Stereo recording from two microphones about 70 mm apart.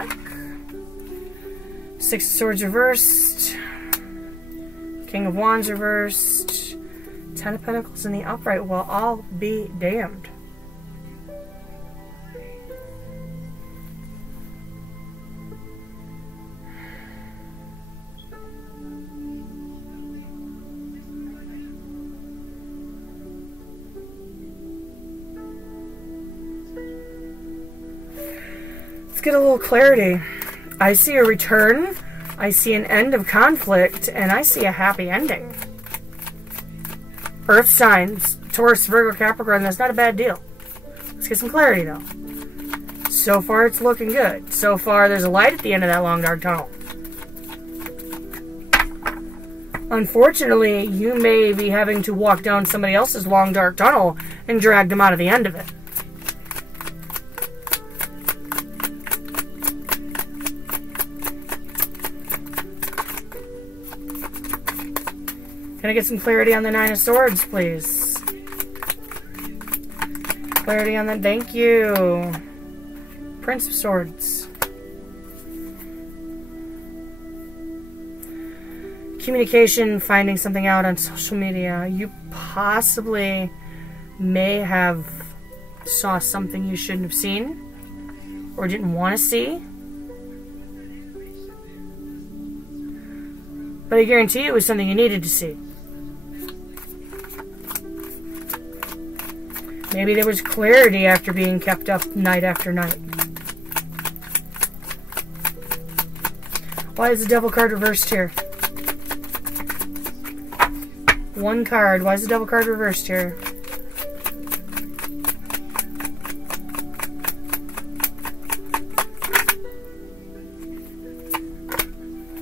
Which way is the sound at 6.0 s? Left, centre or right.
Centre.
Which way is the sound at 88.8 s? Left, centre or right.
Centre.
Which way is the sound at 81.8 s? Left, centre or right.
Centre.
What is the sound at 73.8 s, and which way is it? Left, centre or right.
Speech, centre.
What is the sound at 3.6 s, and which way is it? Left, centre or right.
Music, centre.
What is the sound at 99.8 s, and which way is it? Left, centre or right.
A woman's voice, centre.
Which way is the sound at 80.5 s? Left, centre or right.
Centre.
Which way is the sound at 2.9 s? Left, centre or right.
Centre.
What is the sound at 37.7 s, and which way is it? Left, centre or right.
Speech, centre.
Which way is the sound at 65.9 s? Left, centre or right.
Centre.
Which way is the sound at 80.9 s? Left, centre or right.
Right.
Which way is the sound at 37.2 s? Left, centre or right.
Centre.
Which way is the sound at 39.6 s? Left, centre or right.
Centre.